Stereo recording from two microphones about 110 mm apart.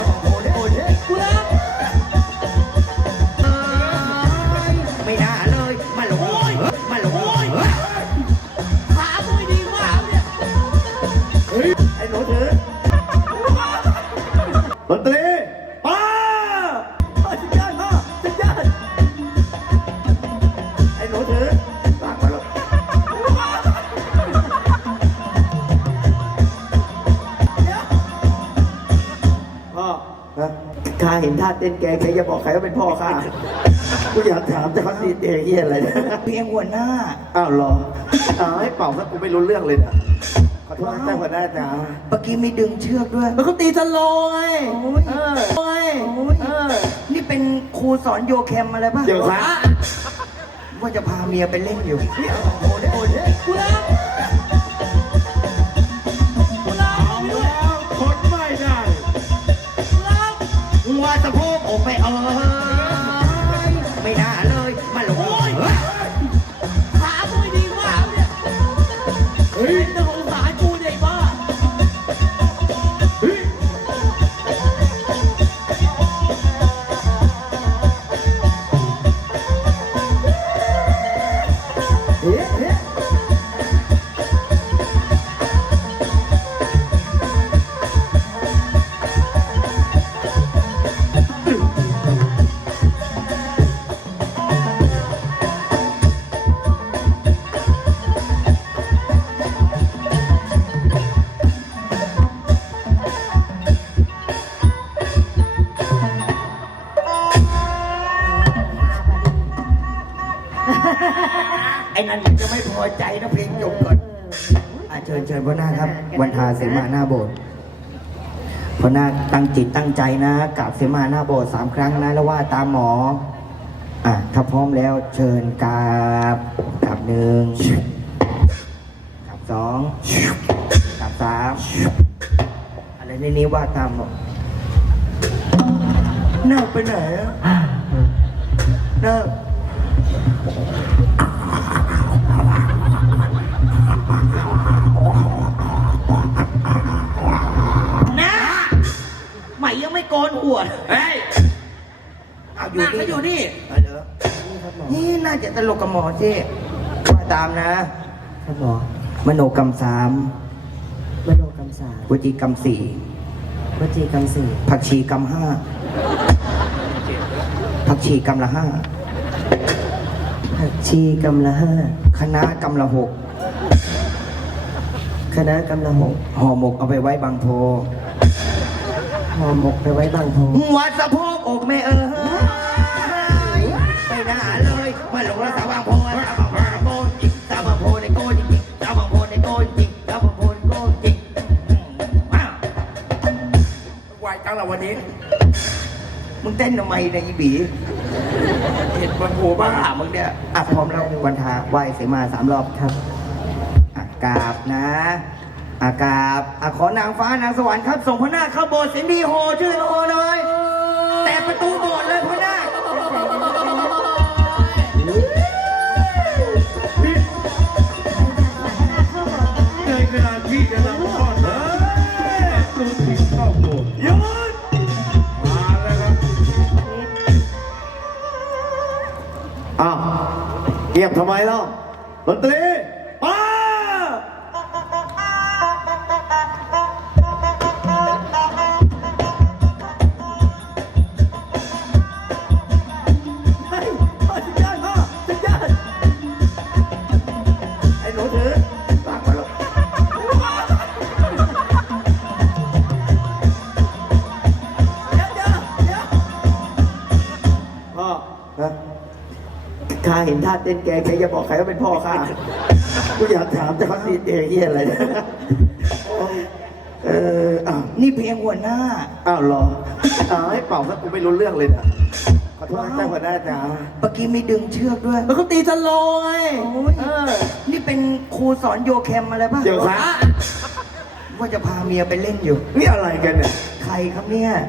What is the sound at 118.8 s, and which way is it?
Speech, 20° right (ahead or behind).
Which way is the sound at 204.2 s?
20° right (ahead or behind).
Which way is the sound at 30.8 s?
25° right (ahead or behind).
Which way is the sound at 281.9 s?
25° right (ahead or behind).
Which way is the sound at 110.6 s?
20° right (ahead or behind).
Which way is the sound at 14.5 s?
25° right (ahead or behind).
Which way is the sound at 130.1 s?
20° right (ahead or behind).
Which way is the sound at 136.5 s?
20° right (ahead or behind).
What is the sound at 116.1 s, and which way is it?
A woman's voice, 20° right (ahead or behind).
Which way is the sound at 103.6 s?
15° right (ahead or behind).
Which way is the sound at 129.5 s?
20° right (ahead or behind).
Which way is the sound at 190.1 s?
20° right (ahead or behind).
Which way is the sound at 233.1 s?
25° right (ahead or behind).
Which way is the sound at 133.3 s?
20° right (ahead or behind).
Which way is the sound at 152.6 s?
20° right (ahead or behind).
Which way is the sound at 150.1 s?
20° right (ahead or behind).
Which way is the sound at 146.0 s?
20° right (ahead or behind).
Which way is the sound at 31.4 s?
25° right (ahead or behind).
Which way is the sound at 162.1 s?
20° right (ahead or behind).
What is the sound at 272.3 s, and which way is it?
A man's voice, 35° right (ahead or behind).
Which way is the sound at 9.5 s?
20° right (ahead or behind).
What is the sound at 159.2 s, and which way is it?
A man's voice, 20° right (ahead or behind).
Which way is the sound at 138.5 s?
20° right (ahead or behind).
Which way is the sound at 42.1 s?
20° right (ahead or behind).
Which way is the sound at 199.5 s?
20° right (ahead or behind).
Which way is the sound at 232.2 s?
25° right (ahead or behind).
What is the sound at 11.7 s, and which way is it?
Music, 25° right (ahead or behind).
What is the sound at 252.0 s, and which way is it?
Music, 25° right (ahead or behind).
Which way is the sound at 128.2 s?
20° right (ahead or behind).